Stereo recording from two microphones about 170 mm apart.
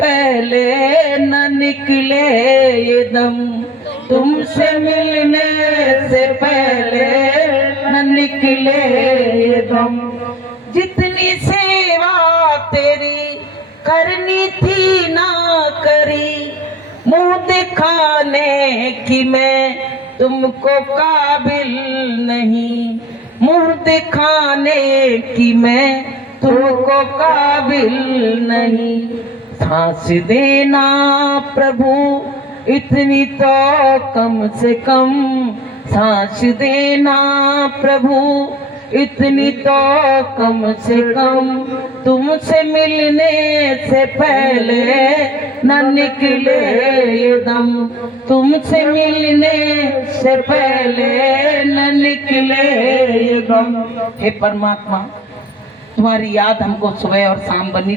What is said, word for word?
पहले न निकले ये दम, तुमसे मिलने से पहले न निकले ये दम। जितनी सेवा तेरी करनी थी ना करी, मुंह दिखाने की मैं तुमको काबिल नहीं, मुंह दिखाने की मैं तुमको काबिल नहीं। सांस देना प्रभु इतनी तो कम से कम, सांस देना प्रभु इतनी तो कम से कम। तुमसे मिलने से पहले न निकले ये दम, तुमसे मिलने से पहले न निकले ये दम। हे परमात्मा, तुम्हारी याद हमको सुबह और शाम बनी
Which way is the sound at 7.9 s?
45° left (ahead or behind).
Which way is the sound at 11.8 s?
35° left (ahead or behind).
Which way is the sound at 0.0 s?
50° left (ahead or behind).